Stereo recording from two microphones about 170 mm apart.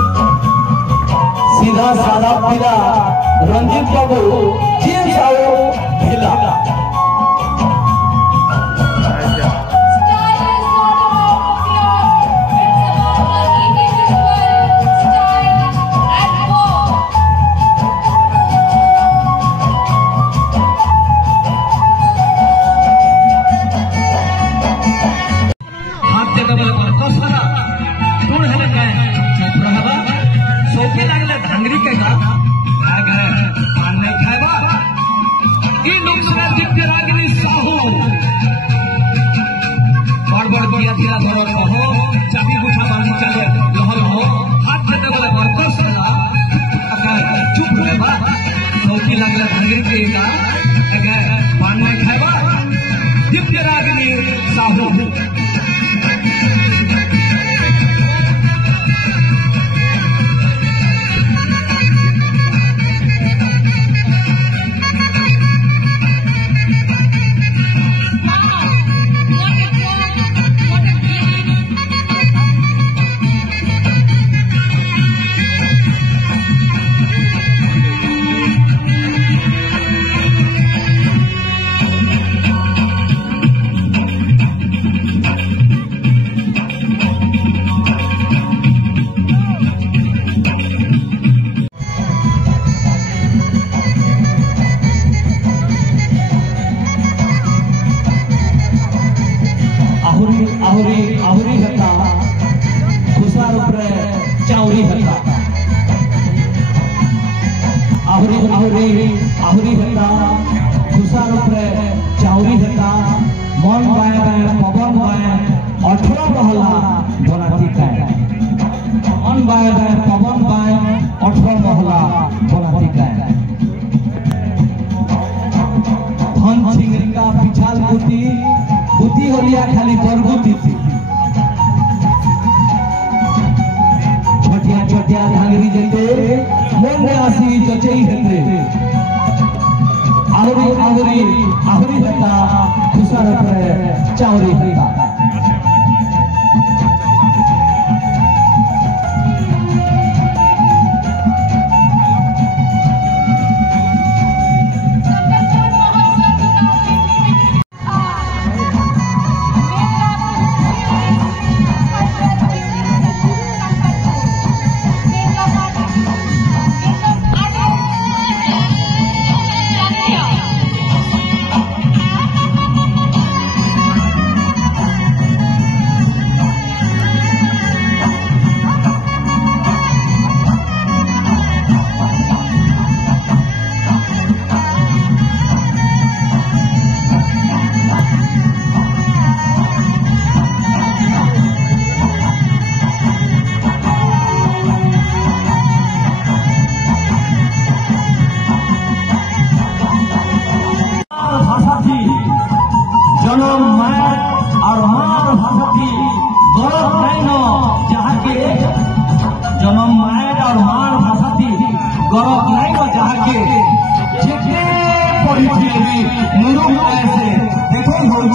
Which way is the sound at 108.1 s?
65° right (ahead or behind).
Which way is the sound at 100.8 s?
35° right (ahead or behind).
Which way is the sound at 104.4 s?
60° right (ahead or behind).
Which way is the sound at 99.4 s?
30° right (ahead or behind).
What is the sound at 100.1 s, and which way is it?
Music, 70° right (ahead or behind).